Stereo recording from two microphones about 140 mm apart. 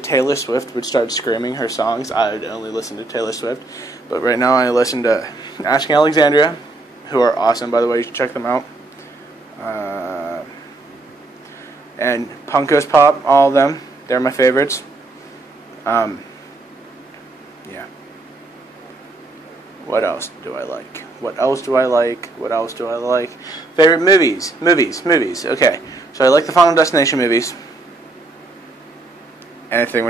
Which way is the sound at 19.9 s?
20° left (ahead or behind).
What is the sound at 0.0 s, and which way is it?
Speech, 20° left (ahead or behind).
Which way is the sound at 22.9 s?
20° left (ahead or behind).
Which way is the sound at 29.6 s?
15° left (ahead or behind).